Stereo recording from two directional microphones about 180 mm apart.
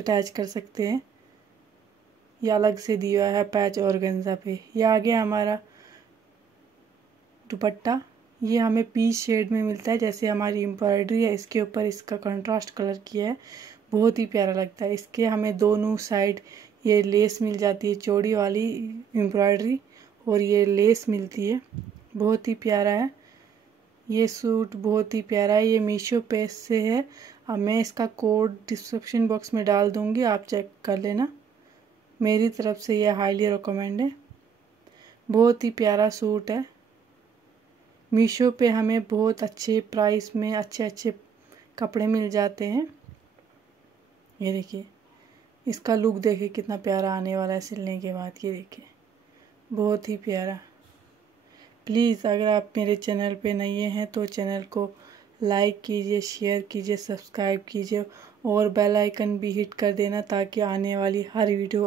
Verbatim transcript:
Attach कर सकते हैं। यह अलग से दिया है पैच ऑर्गेन्जा पे। यह आ गया हमारा दुपट्टा। ये हमें पीच शेड में मिलता है, जैसे हमारी एम्ब्रॉयडरी है इसके ऊपर इसका कंट्रास्ट कलर किया है, बहुत ही प्यारा लगता है। इसके हमें दोनों साइड ये लेस मिल जाती है, चौड़ी वाली एम्ब्रॉयडरी और ये लेस मिलती है, बहुत ही प्यारा है। ये सूट बहुत ही प्यारा है। ये मीशो पे से है। अब मैं इसका कोड डिस्क्रिप्शन बॉक्स में डाल दूँगी, आप चेक कर लेना। मेरी तरफ से ये हाईली रिकमेंड है। बहुत ही प्यारा सूट है। मीशो पे हमें बहुत अच्छे प्राइस में अच्छे अच्छे कपड़े मिल जाते हैं। ये देखिए, इसका लुक देखिए कितना प्यारा आने वाला है सिलने के बाद। ये देखिए, बहुत ही प्यारा। प्लीज़ अगर आप मेरे चैनल पे नए हैं तो चैनल को लाइक कीजिए, शेयर कीजिए, सब्सक्राइब कीजिए और बेल आइकन भी हिट कर देना ताकि आने वाली हर वीडियो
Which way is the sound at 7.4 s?
20° right (ahead or behind).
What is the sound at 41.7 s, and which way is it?
Speech, 20° right (ahead or behind).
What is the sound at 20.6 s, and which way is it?
Speech, 20° right (ahead or behind).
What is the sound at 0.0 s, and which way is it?
Speech, 20° right (ahead or behind).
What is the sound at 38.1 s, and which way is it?
Speech, 20° right (ahead or behind).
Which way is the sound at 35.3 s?
20° right (ahead or behind).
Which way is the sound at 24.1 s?
20° right (ahead or behind).